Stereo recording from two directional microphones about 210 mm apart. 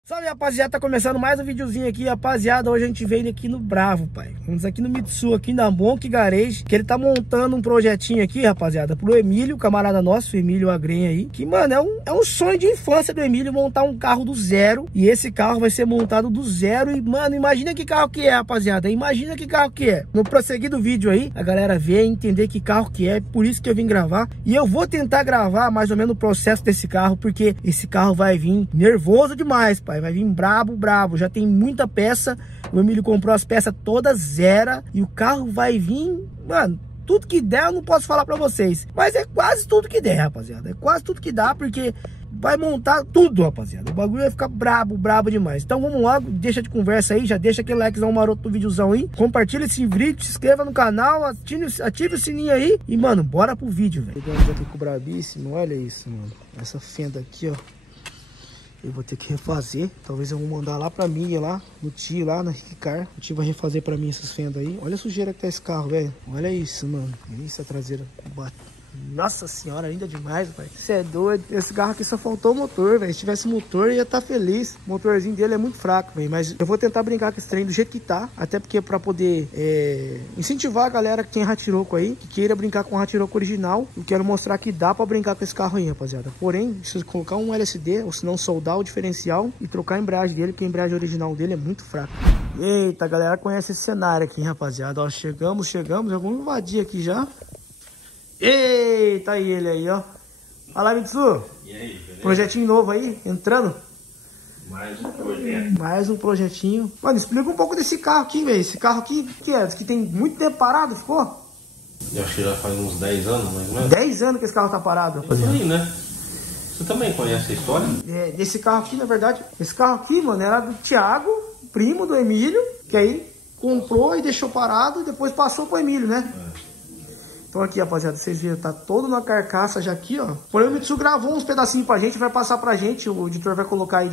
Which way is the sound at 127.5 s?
15° right (ahead or behind).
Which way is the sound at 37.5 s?
Centre (ahead or behind).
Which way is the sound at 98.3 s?
25° right (ahead or behind).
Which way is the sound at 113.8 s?
10° right (ahead or behind).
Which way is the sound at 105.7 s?
5° right (ahead or behind).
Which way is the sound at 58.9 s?
10° right (ahead or behind).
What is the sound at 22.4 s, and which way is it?
Speech, 10° left (ahead or behind).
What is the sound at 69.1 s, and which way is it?
Speech, 15° right (ahead or behind).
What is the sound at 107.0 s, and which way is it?
Speech, 15° right (ahead or behind).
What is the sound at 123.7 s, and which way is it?
Speech, 25° right (ahead or behind).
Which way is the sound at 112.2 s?
Centre (ahead or behind).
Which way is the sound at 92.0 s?
Centre (ahead or behind).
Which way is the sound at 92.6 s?
10° right (ahead or behind).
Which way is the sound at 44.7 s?
5° left (ahead or behind).